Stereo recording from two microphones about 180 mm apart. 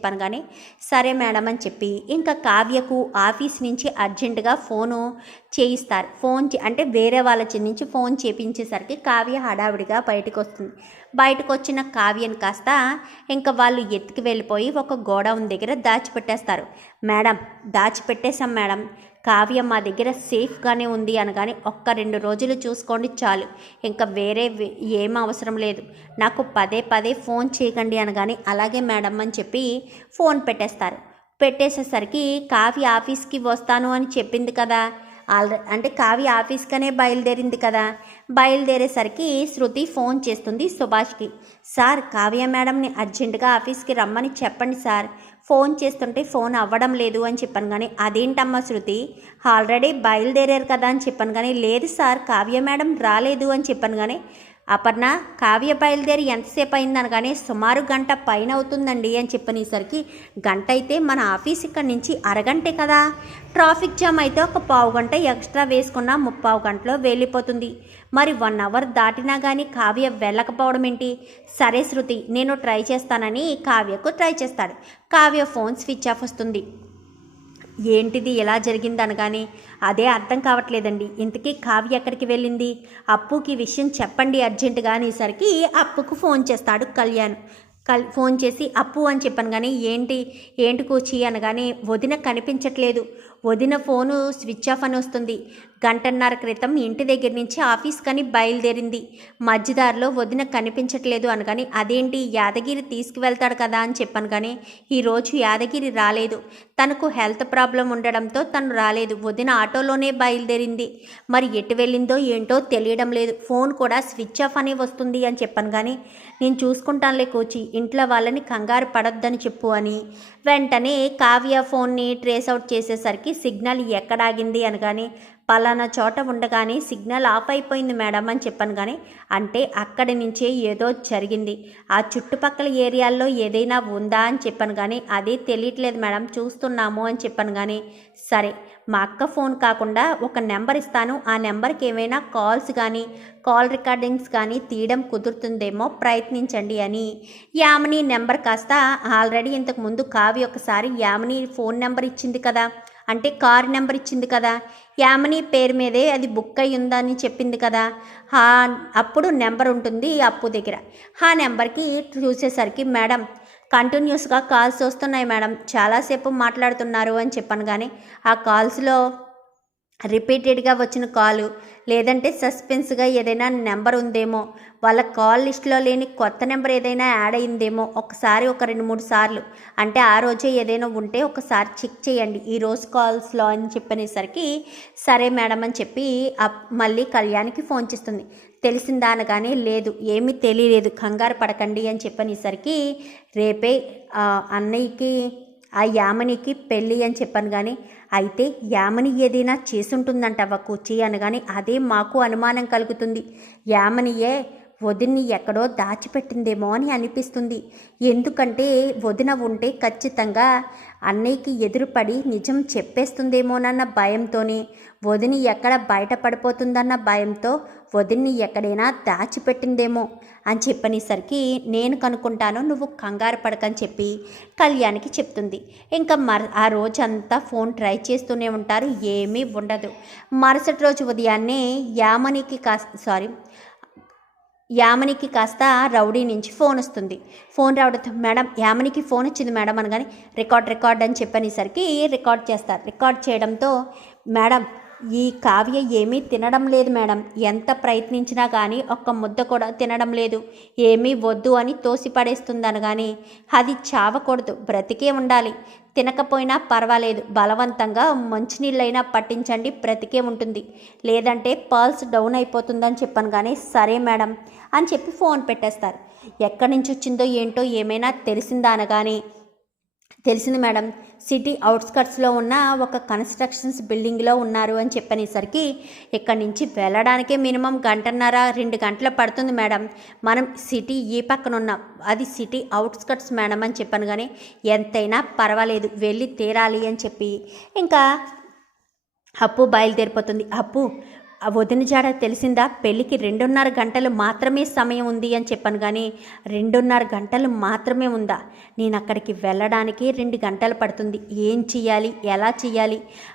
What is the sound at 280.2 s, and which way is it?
A woman's voice, centre (ahead or behind).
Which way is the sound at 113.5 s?
10° right (ahead or behind).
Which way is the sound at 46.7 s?
10° right (ahead or behind).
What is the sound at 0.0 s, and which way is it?
A woman's voice, centre (ahead or behind).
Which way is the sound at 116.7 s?
10° right (ahead or behind).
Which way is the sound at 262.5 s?
20° right (ahead or behind).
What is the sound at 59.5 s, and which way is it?
A woman's voice, 25° right (ahead or behind).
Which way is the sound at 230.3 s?
5° left (ahead or behind).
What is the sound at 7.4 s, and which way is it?
A woman's voice, 10° left (ahead or behind).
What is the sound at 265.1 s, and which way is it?
A woman's voice, 30° right (ahead or behind).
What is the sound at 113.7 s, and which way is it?
A woman's voice, centre (ahead or behind).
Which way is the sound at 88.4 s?
10° right (ahead or behind).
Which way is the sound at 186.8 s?
5° left (ahead or behind).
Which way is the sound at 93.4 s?
10° right (ahead or behind).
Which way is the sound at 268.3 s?
10° left (ahead or behind).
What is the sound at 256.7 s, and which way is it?
A woman's voice, 5° left (ahead or behind).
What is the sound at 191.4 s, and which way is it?
A woman's voice, 10° left (ahead or behind).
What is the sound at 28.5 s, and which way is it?
A woman's voice, 20° right (ahead or behind).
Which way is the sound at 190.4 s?
35° right (ahead or behind).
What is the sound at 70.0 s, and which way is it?
A woman's voice, 5° right (ahead or behind).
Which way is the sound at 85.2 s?
35° right (ahead or behind).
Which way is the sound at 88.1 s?
20° right (ahead or behind).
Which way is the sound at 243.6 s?
20° right (ahead or behind).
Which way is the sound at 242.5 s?
20° right (ahead or behind).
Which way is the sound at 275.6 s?
Centre (ahead or behind).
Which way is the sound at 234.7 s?
5° left (ahead or behind).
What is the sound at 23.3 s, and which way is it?
A woman's voice, 5° right (ahead or behind).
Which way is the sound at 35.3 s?
25° right (ahead or behind).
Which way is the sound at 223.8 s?
20° right (ahead or behind).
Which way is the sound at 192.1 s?
5° right (ahead or behind).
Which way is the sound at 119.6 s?
20° right (ahead or behind).